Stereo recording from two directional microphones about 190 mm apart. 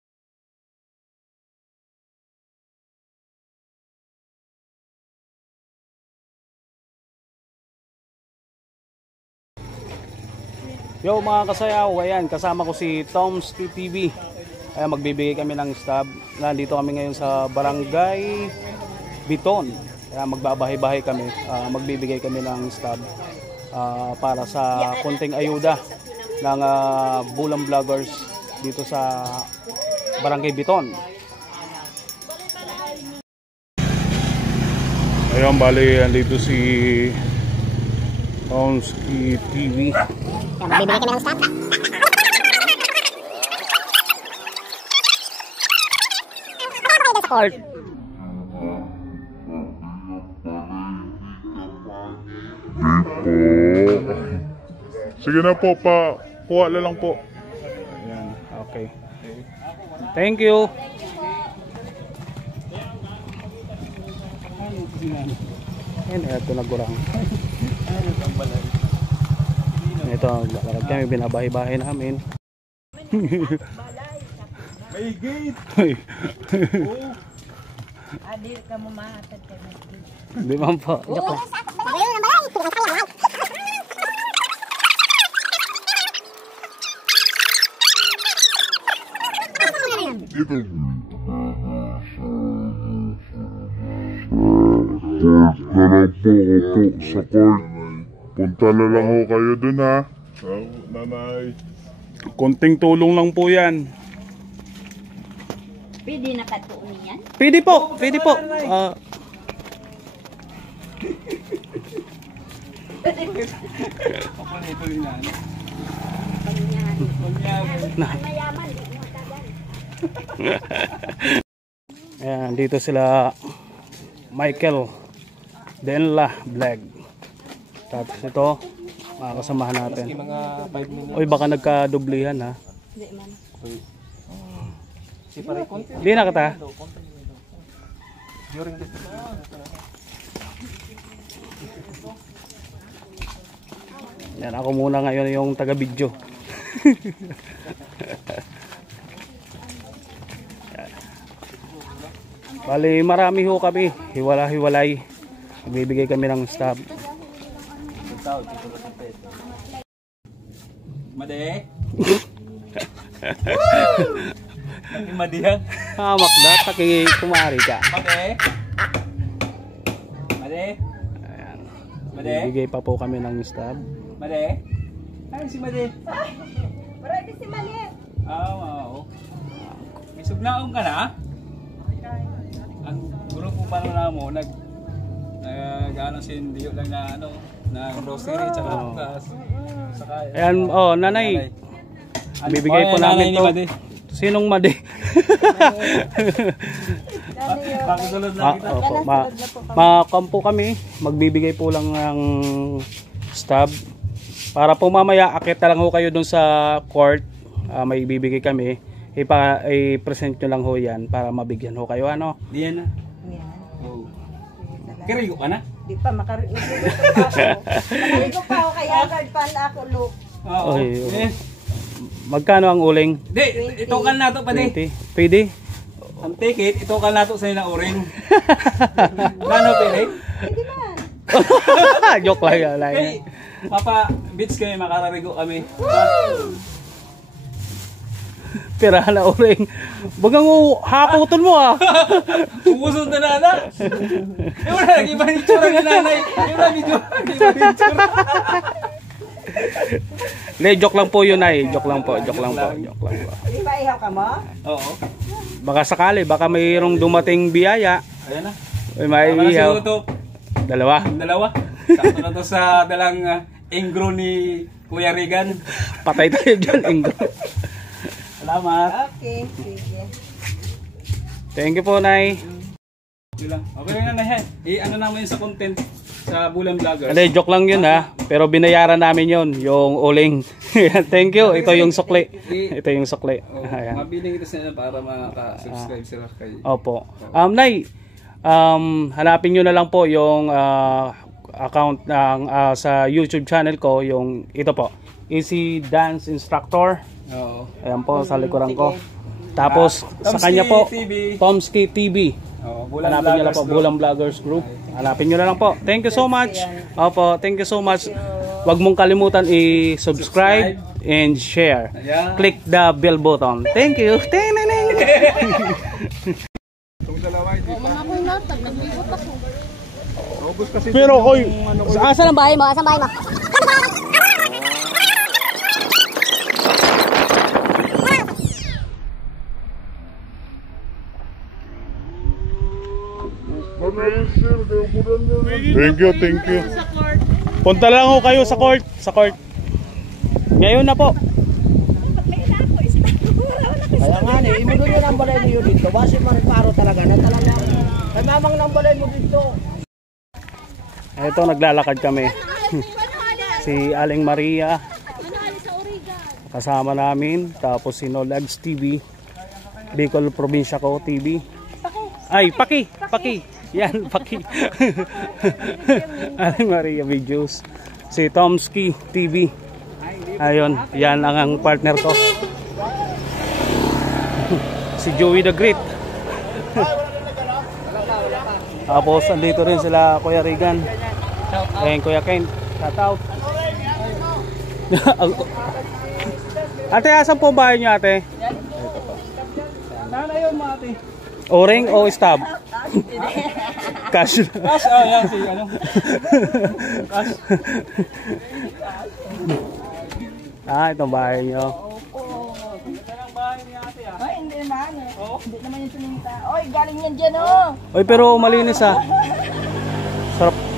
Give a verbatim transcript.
Yo mga kasayaw, ayan, kasama ko si Tom's T V. Ayan, magbibigay kami ng stab. Nandito kami ngayon sa Barangay Biton. Ayan, magbabahay-bahay kami. Uh, magbibigay kami ng stab uh, para sa konting ayuda ng uh, Bulang Vloggers dito sa Barangay Biton. Ayan, bali, andito si Tom's T V. Magbibigay kami ng stab. Court. Sige na po, pa kuha na lang po. Ayan, okay. Thank you. Ayan, ito nagurang. Ito, lakad kami, binabahay-bahay namin. May gate! Oh. Adir ka mo mahatad ka ng gate. Di man po. Joke lang. Punta na lang po ako sa court. Punta na lang ho kayo dun ha. Nanay. Konting tulong lang po yan. Pwede na katuon yan? Pwede po, pwede po. Uh, Ayan, dito sila Michael Denla Vlog. Tapos ito, mga kasamahan natin. Oy, baka nagkadublihan ha. Hindi man. Hindi na kata. Yan, ako muna ngayon yung taga-video. Bali, marami ho kami. Hiwala-hiwalay. Bibigay kami ng stab. Made? Madihan. Hamak na, taki kumari ka. Made? Made? Ayan. Made? Bibigay pa po kami ng stab. Made? Ay, si Made. Marami si Made. Oo, oo. May sugnaong ka na? Ang grupo pa na mo, nag nag-ano sindiyo lang na ano, na grocery, tsaka bukas. Ayan, oh, nanay. Bibigay po namin to. Sinong Made? Makampo kami, magbibigay po lang ng stab. Para po mamaya, akit na lang ho kayo dun sa court. Uh, may bibigay kami. I-present nyo lang ho yan para mabigyan ho kayo. Ano? Diyan na. Kirigo ka na? Di pa, makarigo pa ako. Makarigo pa ako, kaya agad pa na ako, look. Oo. Eh. Magkano ang uling? Di, itokan na ito pa di. Pwede? Ang ticket, itokan na ito sa ilang uring. Gano pwede? Pwede man. Joke lang yan. Hey, Papa, beach kami, makararigo kami. Pera na uring. Bagang haputon mo ah. Umusod na nana. Yung na, nag-iba yung tsura ni nanay. Yung na, video, nag-iba yung tsura. Le, joke lang po yun ay. Joke lang po, joke lang po. Joke lang po. Hindi ba ihaw ka mo? Oo. Baka sakali, baka mayroong dumating biyaya. Ayan na. May maiihaw. Dalawa. Dalawa. Sakto na to sa dalang uh, ingro ni Kuya Regan. Patay tayo dyan, ingro. Salamat. Okay, sige. Thank you po, Nay. Okay lang. Okay lang, Nay. I-ano namin sa content sa Bulan Vloggers. Hindi, joke lang yun ha. Pero binayaran namin yun, yung uling. Thank you. Ito yung sukli. Ito yung sukli. Oh, mabiling ito sila para makaka-subscribe sila kay... Opo. Um, Nay, um, hanapin nyo na lang po yung uh, account ng uh, sa YouTube channel ko, yung ito po. Easy Dance Instructor. Oo. Ayan po, sa likuran ko. Tapos, ah, sa kanya po, Tomsky T V. Oh, hanapin nyo lang po, Bulan Vloggers Group. Hanapin nyo na lang po. Thank you so much. Opo, thank you so much. Huwag mong kalimutan i-subscribe and share. Click the bell button. Thank you. Pero koy, asan ang bahay mo? Asan ang bahay mo? Thank you, thank you. Punta lang ho kayo sa court, sa court. Ngayon na po. Kaya nga ni, imudo nyo ng balay mo dito. Basi mariparo talaga na talaga. Kamamang ng balay mo dito. Ito, naglalakad kami. Si Aling Maria kasama namin. Tapos si Nolags T V, Bicol Probinsya ko T V. Ay, Paki, Paki. Yan, Paki. Aling Maria Videos. Si Tomsky T V. Ayun, yan ang, ang partner ko. Si Joey the Great. Tapos, andito rin sila Kuya Regan. Ayan, Kuya Ken. Shout out. Ate, asan po bahay niyo, ate? Ito po. Nana yun, ate. O-ring o stab? Cash. Cash, oh yan, si ano. Cash. Ah, itong bahay nyo. Opo. Ito lang bahay niya ate ah. Ay, hindi naman eh. Oh? Hindi naman yung sininta. Oy, galing yan dyan oh. Oy, pero malinis ah. Sarap.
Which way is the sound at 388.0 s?
5° left (ahead or behind).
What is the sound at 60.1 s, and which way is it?
A man's voice, 5° left (ahead or behind).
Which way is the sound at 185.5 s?
Centre (ahead or behind).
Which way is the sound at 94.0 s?
20° right (ahead or behind).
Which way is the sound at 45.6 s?
Centre (ahead or behind).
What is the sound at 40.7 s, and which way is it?
A woman's voice, 15° right (ahead or behind).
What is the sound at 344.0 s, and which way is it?
Vehicle, 25° right (ahead or behind).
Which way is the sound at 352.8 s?
60° right (ahead or behind).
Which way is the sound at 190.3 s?
Centre (ahead or behind).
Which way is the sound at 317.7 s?
25° left (ahead or behind).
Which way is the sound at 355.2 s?
55° right (ahead or behind).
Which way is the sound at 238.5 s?
10° right (ahead or behind).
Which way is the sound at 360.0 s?
20° left (ahead or behind).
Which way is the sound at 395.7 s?
20° left (ahead or behind).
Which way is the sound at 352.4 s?
60° right (ahead or behind).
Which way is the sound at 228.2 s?
5° right (ahead or behind).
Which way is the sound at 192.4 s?
20° right (ahead or behind).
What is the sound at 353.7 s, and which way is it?
Speech, 15° left (ahead or behind).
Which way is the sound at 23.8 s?
Centre (ahead or behind).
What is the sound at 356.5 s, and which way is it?
Speech, 10° left (ahead or behind).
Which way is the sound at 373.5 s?
35° left (ahead or behind).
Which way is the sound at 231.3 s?
Centre (ahead or behind).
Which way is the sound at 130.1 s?
25° right (ahead or behind).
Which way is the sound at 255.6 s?
5° right (ahead or behind).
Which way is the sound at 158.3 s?
15° right (ahead or behind).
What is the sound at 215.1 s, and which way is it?
Speech, 40° right (ahead or behind).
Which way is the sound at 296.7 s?
5° right (ahead or behind).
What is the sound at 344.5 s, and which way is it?
Vehicle, 45° right (ahead or behind).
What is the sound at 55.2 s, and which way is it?
A man's voice, 5° left (ahead or behind).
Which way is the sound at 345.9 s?
45° right (ahead or behind).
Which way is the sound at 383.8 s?
60° right (ahead or behind).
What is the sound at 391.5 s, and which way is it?
Speech, 10° left (ahead or behind).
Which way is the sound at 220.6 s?
5° right (ahead or behind).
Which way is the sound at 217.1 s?
5° right (ahead or behind).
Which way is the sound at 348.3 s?
55° right (ahead or behind).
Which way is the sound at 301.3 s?
25° right (ahead or behind).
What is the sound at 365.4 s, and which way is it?
Speech, 5° left (ahead or behind).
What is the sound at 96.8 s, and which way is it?
Speech, 15° right (ahead or behind).